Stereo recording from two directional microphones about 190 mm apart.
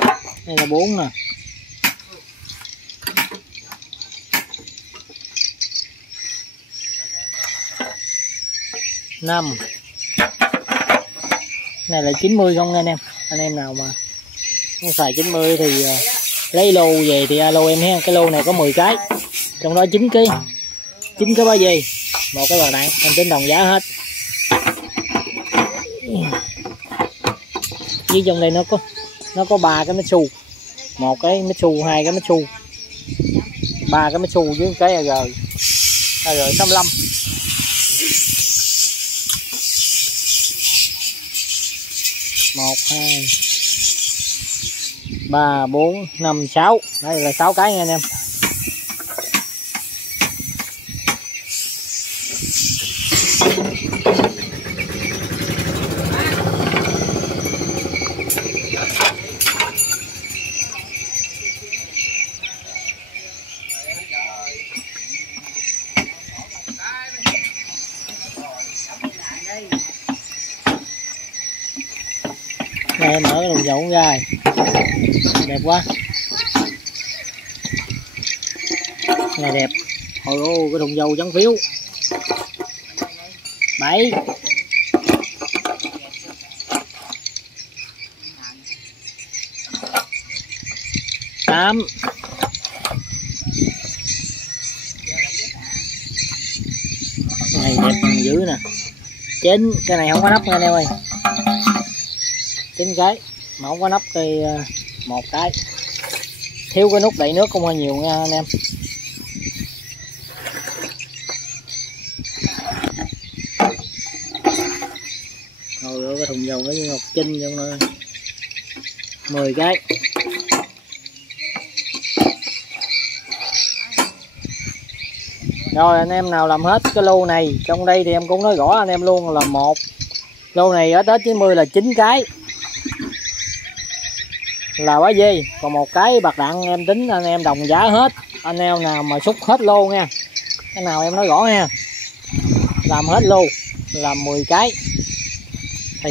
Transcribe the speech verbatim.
Đây là bốn nè. Năm. Này là chín mươi không anh em? Anh em nào mà muốn xài chín mươi thì lấy lô về thì alo em ha. Cái lô này có mười cái, trong đó chín cái chín cái bao gì, một cái bò nặng, em tính đồng giá hết. Với trong đây nó có nó có ba cái mét xu, một cái mét xu, hai cái mét xu, ba cái mét xu với cái a giê a giê sáu mươi lăm. Một, hai, ba, bốn, năm, sáu. Đây là sáu cái nha anh em. Đây em mở cái lồng dầu ra, đẹp quá, này đẹp. Hồi ô cái thùng dầu trắng phiếu bảy. Tám. Này đẹp bằng dữ nè. Chín. Cái này không có nắp nha anh em ơi, chín cái mà không có nắp, cây một cái thiếu cái nút đậy nước không hơi nhiều nha anh em. Rồi cái thùng dầu nó như ngọc trinh trong này. mười cái. Rồi anh em nào làm hết cái lô này, trong đây thì em cũng nói rõ anh em luôn là một lô này ở Tết chín mươi là chín cái là quá gì, còn một cái bạc đạn em tính anh em đồng giá hết. Anh em nào mà xúc hết lô nha, cái nào em nói rõ nha, làm hết lô là mười cái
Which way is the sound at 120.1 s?
Centre (ahead or behind).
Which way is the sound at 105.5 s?
65° left (ahead or behind).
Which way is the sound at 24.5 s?
35° left (ahead or behind).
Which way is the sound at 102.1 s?
60° left (ahead or behind).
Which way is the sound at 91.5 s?
5° left (ahead or behind).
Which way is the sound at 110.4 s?
60° left (ahead or behind).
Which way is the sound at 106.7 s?
15° left (ahead or behind).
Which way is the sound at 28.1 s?
25° left (ahead or behind).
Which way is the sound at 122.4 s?
60° left (ahead or behind).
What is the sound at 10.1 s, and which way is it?
Music, 15° left (ahead or behind).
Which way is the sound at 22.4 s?
20° left (ahead or behind).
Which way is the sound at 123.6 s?
60° left (ahead or behind).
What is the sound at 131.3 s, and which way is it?
Speech, 15° left (ahead or behind).